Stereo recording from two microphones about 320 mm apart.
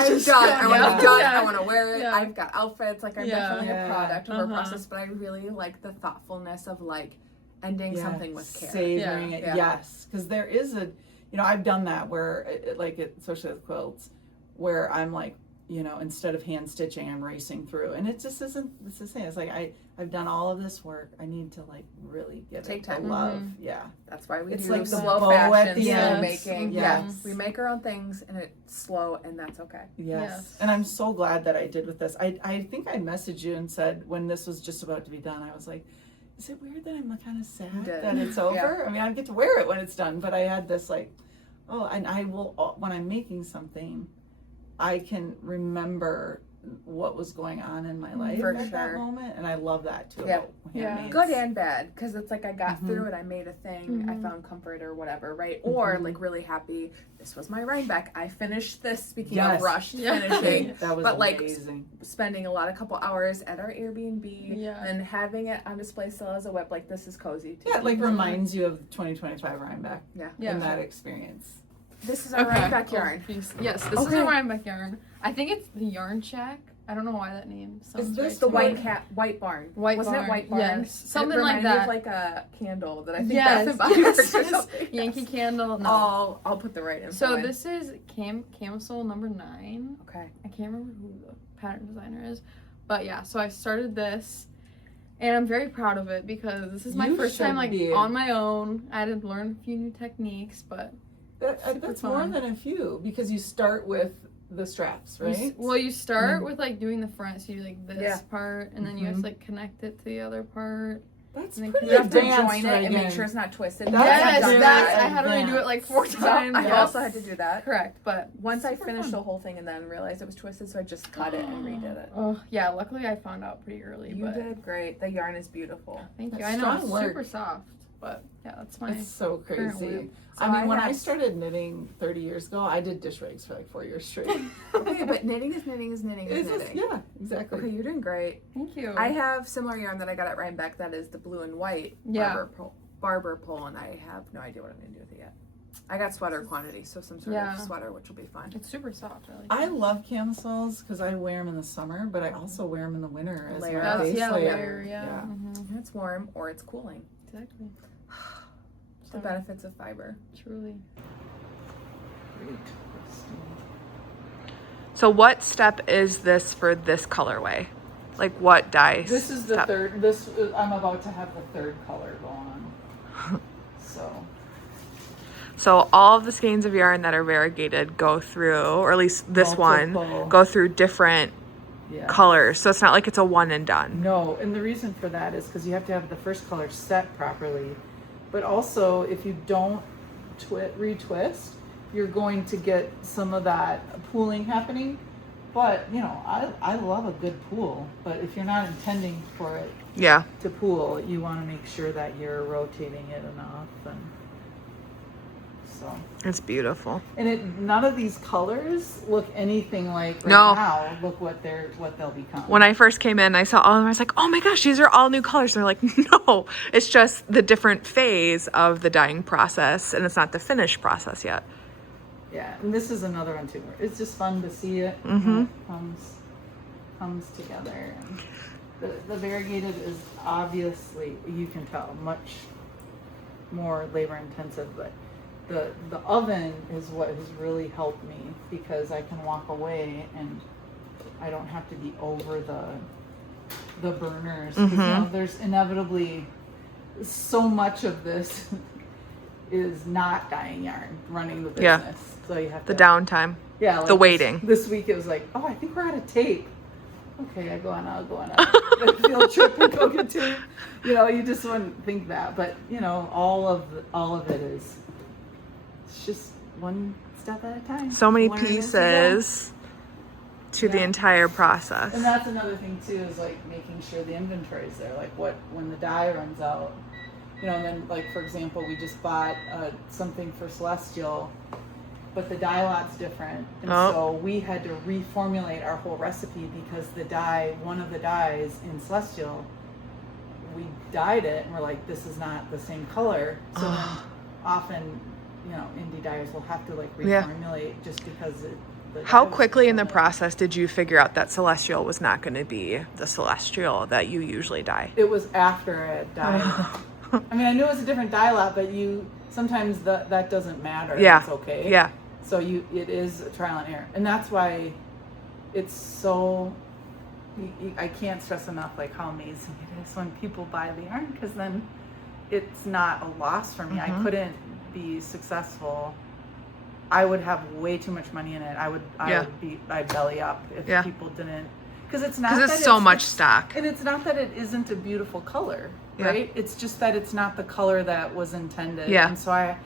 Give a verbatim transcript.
I'm just done. I want to be done. Yeah. I want to wear it. Yeah. I've got outfits. Like I'm yeah. definitely yeah. a product of uh-huh. a process, but I really like the thoughtfulness of like ending yeah. something with care. Savoring yeah. it. Yeah. Yes. Because there is a, you know, I've done that where it, like, it, especially with quilts, where I'm like, you know, instead of hand stitching, I'm racing through, and it just isn't. It's the same. It's like I, I've done all of this work. I need to like really give Take it time. love. Mm-hmm. Yeah, that's why we it's do like slow fashion at the end. Making. Yes. yes, we make our own things, and it's slow, and that's okay. Yes. yes, and I'm so glad that I did with this. I, I think I messaged you and said when this was just about to be done, I was like, is it weird that I'm kind of sad that it's over? Yeah. I mean, I get to wear it when it's done, but I had this like, oh, and I will when I'm making something, I can remember what was going on in my life For at sure. that moment, and I love that too. Yeah, yeah. Good and bad, because it's like I got mm-hmm. through it. I made a thing. Mm-hmm. I found comfort or whatever, right? Mm-hmm. Or like really happy. This was my Rhinebeck. I finished this. Speaking yes. of rushed yeah. finishing, that was but amazing. Like spending a lot, a couple hours at our Airbnb, yeah. and having it on display still as a whip. Like this is cozy. Too. Yeah, it like mm-hmm. reminds you of twenty twenty-five Rhinebeck. Yeah, yeah. In that experience. This is our okay. Rhinebeck yarn. Oh, yes, this okay. is a Rhinebeck yarn. I think it's the Yarn Shack. I don't know why that name sounds Is this right the White me. Cat, White Barn? White Wasn't Barn. it White Barn? Yes, something it like that. It reminded me of like a candle that I think yes. that's about yes. or something. Yankee yes. Candle. No. I'll, I'll put the right info So in. This is Cam Camisole number nine. Okay. I can't remember who the pattern designer is. But yeah, so I started this. And I'm very proud of it because this is my you first time like be. on my own. I had to learn a few new techniques, but that, that's fun. more than a few because you start with the straps, right? You, well, you start mm-hmm. with like doing the front, so you do like this yeah. part, and then mm-hmm. you have to like connect it to the other part. That's and pretty You have to join it and make sure it's not twisted. That's yes, that, that I had to redo it like four times. I yes. also had to do that. Correct, but once I finished fun. the whole thing and then realized it was twisted, so I just cut it and redid it. Oh, yeah, luckily I found out pretty early. You but did great. The yarn is beautiful. Thank you. That's I know, it's work. super soft, but yeah, that's my It's so crazy. So I mean, I when I started knitting thirty years ago, I did dish rags for like four years straight. Okay, but knitting is knitting is knitting is knitting. Just, yeah, exactly. Okay, you're doing great. Thank you. I have similar yarn that I got at Rhinebeck that is the blue and white yeah. barber pole, barber pole, and I have no idea what I'm going to do with it yet. I got sweater quantity, so some sort yeah. of sweater, which will be fun. It's super soft, really. I love camisoles because I wear them in the summer, but I also wear them in the winter as layer. my base yeah, layer. layer. Yeah, yeah. Mm-hmm. It's warm or it's cooling. Exactly. The benefits of fiber. Truly. Great. So what step is this for this colorway? Like what dye? This is the step? third. This I'm about to have the third color go on. So So all of the skeins of yarn that are variegated go through, or at least this Multiple. one, go through different yeah. colors. So it's not like it's a one and done. No, and the reason for that is because you have to have the first color set properly. But also, if you don't twi- retwist, you're going to get some of that pooling happening. But, you know, I, I love a good pool. But if you're not intending for it yeah. to pool, you want to make sure that you're rotating it enough. And so it's beautiful. And it none of these colors look anything like right no. now. Look what they're what they'll become. When I first came in, I saw all of them. I was like, oh my gosh, these are all new colors. And they're like, no, it's just the different phase of the dyeing process, and it's not the finished process yet. Yeah, and this is another one too. It's just fun to see it, mm-hmm. it comes comes together. And the, the variegated is obviously, you can tell, much more labor intensive, but the the oven is what has really helped me, because I can walk away and I don't have to be over the the burners. Mm-hmm. You know, there's inevitably so much of this is not dyeing yarn running the business. Yeah. So you have to, the downtime. Yeah. Like the waiting. This, this week it was like, oh, I think we're out of tape. Okay, I go on, I'll go on a field trip and go get tape. You know, you just wouldn't think that, but you know, all of the, all of it is it's just one step at a time. So many Learn pieces to yeah. the entire process. And that's another thing too, is like making sure the inventory is there. Like what when the dye runs out. You know, and then, like, for example, we just bought uh, something for Celestial, but the dye lot's different. And oh. so we had to reformulate our whole recipe because the dye, one of the dyes in Celestial, we dyed it and we're like, this is not the same color. So oh. then often, you know, indie dyers will have to, like, reformulate yeah. just because it. How quickly in the process did you figure out that Celestial was not going to be the Celestial that you usually dye? It was after I had dyed. I mean, I knew it was a different dye lot, but you sometimes the, that doesn't matter. Yeah. It's okay. Yeah. So you, it is a trial and error, and that's why it's so. You, you, I can't stress enough like how amazing it is when people buy the yarn, because then it's not a loss for me. Mm-hmm. I couldn't be successful. I would have way too much money in it. I would. I yeah. would be. I'd belly up if yeah. people didn't. Because it's not. Because it's so it's, much it's, stock. And it's not that it isn't a beautiful color. Right? Yeah. It's just that it's not the color that was intended. Yeah. And so I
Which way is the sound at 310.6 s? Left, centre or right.
Centre.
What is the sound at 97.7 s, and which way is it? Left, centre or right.
A woman's voice, centre.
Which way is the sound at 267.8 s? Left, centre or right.
Centre.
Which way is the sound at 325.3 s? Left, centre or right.
Centre.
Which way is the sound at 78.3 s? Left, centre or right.
Centre.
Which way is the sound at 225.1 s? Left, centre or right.
Centre.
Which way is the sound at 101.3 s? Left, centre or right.
Centre.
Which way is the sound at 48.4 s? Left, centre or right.
Centre.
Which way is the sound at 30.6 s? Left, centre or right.
Centre.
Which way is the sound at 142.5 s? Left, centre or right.
Centre.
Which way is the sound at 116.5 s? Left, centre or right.
Centre.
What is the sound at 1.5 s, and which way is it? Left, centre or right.
A woman's voice, centre.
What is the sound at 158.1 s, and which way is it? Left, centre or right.
Gasp, centre.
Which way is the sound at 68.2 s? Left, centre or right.
Centre.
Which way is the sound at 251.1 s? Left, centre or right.
Centre.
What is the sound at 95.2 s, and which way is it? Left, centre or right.
Speech, centre.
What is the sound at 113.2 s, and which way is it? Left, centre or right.
Speech, centre.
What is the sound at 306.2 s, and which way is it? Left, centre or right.
Speech, centre.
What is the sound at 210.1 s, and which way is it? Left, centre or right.
Speech, centre.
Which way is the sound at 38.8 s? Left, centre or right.
Centre.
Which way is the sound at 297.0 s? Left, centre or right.
Centre.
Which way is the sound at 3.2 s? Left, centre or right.
Centre.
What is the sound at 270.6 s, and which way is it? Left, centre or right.
A woman's voice, centre.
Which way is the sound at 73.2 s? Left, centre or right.
Centre.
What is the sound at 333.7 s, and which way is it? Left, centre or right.
A woman's voice, centre.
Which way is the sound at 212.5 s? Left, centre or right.
Centre.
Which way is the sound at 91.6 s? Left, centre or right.
Centre.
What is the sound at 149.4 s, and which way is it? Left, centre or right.
A woman's voice, centre.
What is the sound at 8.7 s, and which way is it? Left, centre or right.
Speech, centre.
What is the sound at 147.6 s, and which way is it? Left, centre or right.
A woman's voice, centre.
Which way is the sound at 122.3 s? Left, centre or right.
Centre.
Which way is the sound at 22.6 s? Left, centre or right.
Centre.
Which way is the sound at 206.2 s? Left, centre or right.
Centre.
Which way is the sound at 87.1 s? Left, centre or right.
Centre.